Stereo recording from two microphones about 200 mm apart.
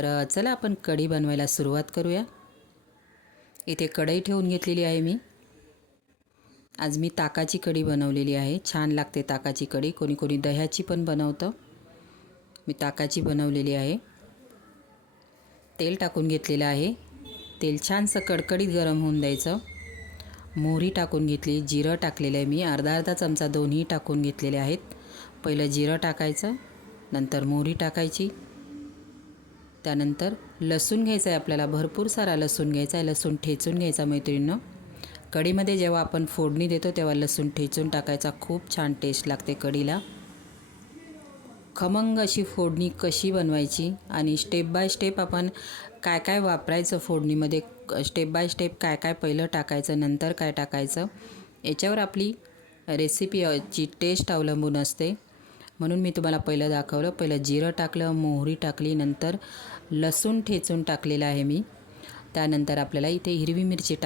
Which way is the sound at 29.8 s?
50° left (ahead or behind).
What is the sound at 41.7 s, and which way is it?
Speech, 45° left (ahead or behind).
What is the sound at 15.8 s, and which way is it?
Speech, 50° left (ahead or behind).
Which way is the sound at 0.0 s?
50° left (ahead or behind).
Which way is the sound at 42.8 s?
45° left (ahead or behind).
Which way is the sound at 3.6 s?
50° left (ahead or behind).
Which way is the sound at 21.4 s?
45° left (ahead or behind).